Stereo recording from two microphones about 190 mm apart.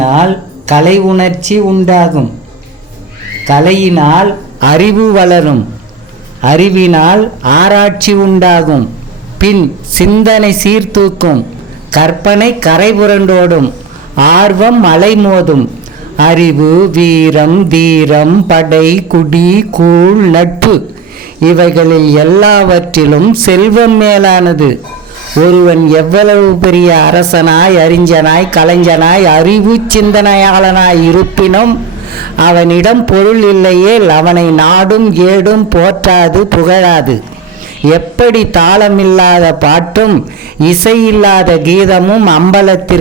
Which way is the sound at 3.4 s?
40° right (ahead or behind).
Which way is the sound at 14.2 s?
55° right (ahead or behind).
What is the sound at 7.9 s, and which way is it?
Music, 50° right (ahead or behind).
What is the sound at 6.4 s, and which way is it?
Speech, 40° right (ahead or behind).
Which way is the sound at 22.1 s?
55° right (ahead or behind).